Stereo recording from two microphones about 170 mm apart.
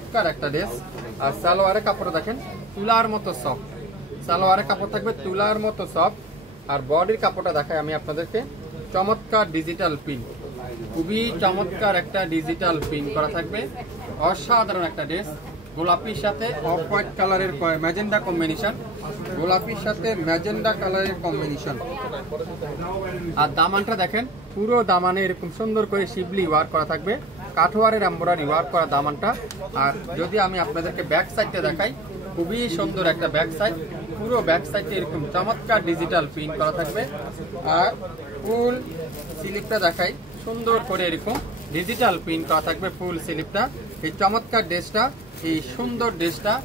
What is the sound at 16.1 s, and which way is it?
Speech, 25° right (ahead or behind).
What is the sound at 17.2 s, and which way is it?
Speech, 40° left (ahead or behind).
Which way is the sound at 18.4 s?
25° right (ahead or behind).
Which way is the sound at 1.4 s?
15° right (ahead or behind).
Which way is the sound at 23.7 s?
25° right (ahead or behind).